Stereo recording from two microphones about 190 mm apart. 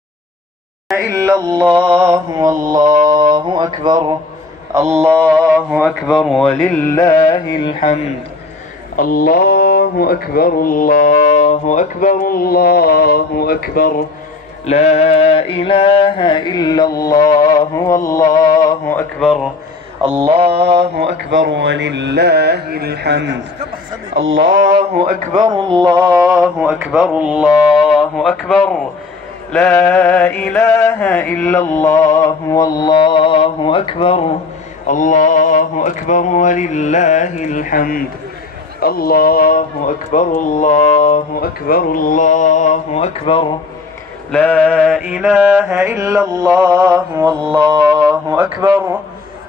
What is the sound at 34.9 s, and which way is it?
Mantra, 45° left (ahead or behind).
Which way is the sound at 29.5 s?
10° left (ahead or behind).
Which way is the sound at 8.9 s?
50° left (ahead or behind).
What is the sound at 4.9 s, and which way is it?
Mantra, 15° right (ahead or behind).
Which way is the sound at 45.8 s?
15° right (ahead or behind).